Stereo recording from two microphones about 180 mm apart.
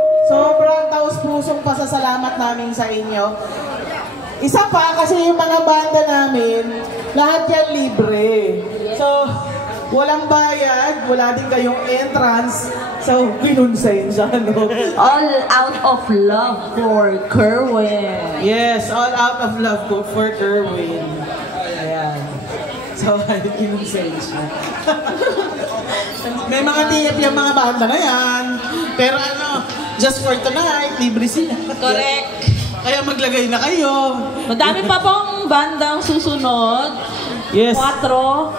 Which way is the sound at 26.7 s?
20° left (ahead or behind).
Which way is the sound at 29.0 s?
5° left (ahead or behind).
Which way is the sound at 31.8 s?
5° left (ahead or behind).